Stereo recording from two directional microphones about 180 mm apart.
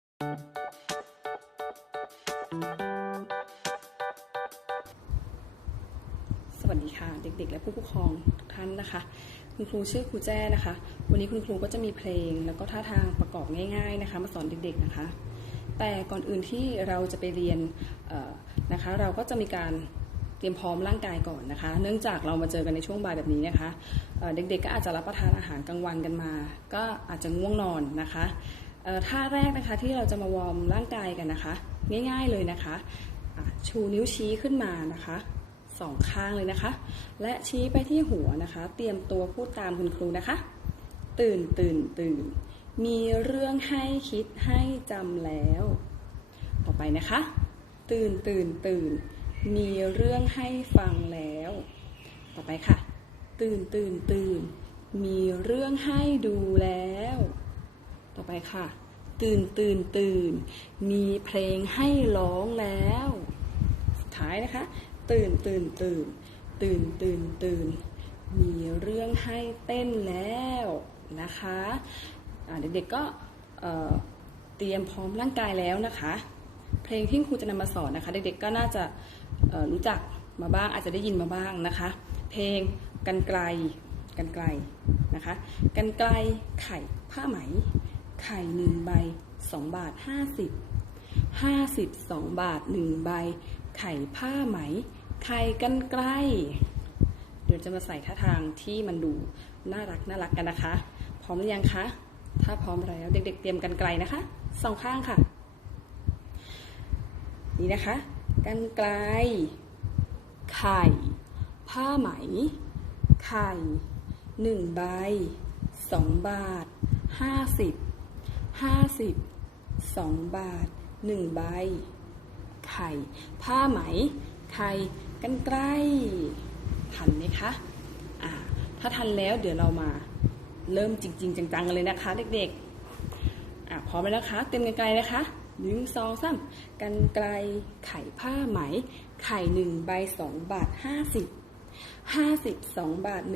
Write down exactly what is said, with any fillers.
สวัสดีค่ะเด็กๆและผู้ปกครองทุกท่านนะคะคุณครูชื่อครูแจ้นะคะวันนี้คุณครูก็จะมีเพลงแล้วก็ท่าทางประกอบง่ายๆนะคะมาสอนเด็กๆนะคะแต่ก่อนอื่นที่เราจะไปเรียนนะคะเราก็จะมีการเตรียมพร้อมร่างกายก่อนนะคะเนื่องจากเรามาเจอกันในช่วงบ่ายแบบนี้นะคะเด็กๆก็อาจจะรับประทานอาหารกลางวันกันมาก็อาจจะง่วงนอนนะคะท่าแรกนะคะที่เราจะมาวอร์มร่างกายกันนะคะง่ายๆเลยนะคะชูนิ้วชี้ขึ้นมานะคะสองข้างเลยนะคะและชี้ไปที่หัวนะคะเตรียมตัวพูดตามคุณครูนะคะตื่นตื่นตื่นมีเรื่องให้คิดให้จำแล้วต่อไปนะคะตื่นตื่นตื่นมีเรื่องให้ฟังแล้วต่อไปค่ะตื่นตื่นตื่นมีเรื่องให้ดูแล้วต่อไปค่ะตื่นตื่นตื่นมีเพลงให้ร้องแล้วสุดท้ายนะคะตื่นตื่นตื่นตื่นตื่นตื่นมีเรื่องให้เต้นแล้วนะคะเด็กๆก็เตรียมพร้อมร่างกายแล้วนะคะเพลงที่ครูจะนำมาสอนนะคะเด็กๆก็น่าจะรู้จักมาบ้างอาจจะได้ยินมาบ้างนะคะเพลงกรรไกรกรรไกรนะคะกรรไกรไข่ผ้าไหมไข่หนึ่งใบสองบาทห้าสิบห้าสิบสองบาทหนึ่งใบไข่ผ้าไหมไข่กรรไกรเดี๋ยวจะมาใส่ท่าทางที่มันดูน่ารักน่ารักกันนะคะพร้อมหรือยังคะถ้าพร้อมแล้วเด็กๆเตรียมกรรไกรนะคะสองข้างค่ะนี่นะคะกรรไกรไข่ผ้าไหมไข่หนึ่งใบสองบาทห้าสิบห้าสิบสองบาทหนึ่งใบไข่ผ้าไหมไข่กรรไกรทันไหมคะอ่าถ้าทันแล้วเดี๋ยวเรามาเริ่มจริงๆจังๆกันเลยนะคะเด็กๆอ่าพร้อมแล้วนะคะเต็มกรรไกรนะคะหนึ่งสองสามกรรไกรไข่ผ้าไหมไข่หนึ่งใบสองบาทห้าสิบห้าสิบสองบาท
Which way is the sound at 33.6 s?
Centre (ahead or behind).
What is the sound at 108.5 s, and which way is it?
Speech, centre (ahead or behind).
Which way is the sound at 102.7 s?
5° left (ahead or behind).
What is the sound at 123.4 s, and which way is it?
A woman's voice, centre (ahead or behind).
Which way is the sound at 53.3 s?
Centre (ahead or behind).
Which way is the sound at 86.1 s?
Centre (ahead or behind).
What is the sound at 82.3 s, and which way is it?
A woman's voice, 40° left (ahead or behind).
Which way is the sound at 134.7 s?
40° left (ahead or behind).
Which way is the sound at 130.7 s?
Centre (ahead or behind).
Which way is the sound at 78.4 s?
40° left (ahead or behind).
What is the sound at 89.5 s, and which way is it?
A woman's voice, centre (ahead or behind).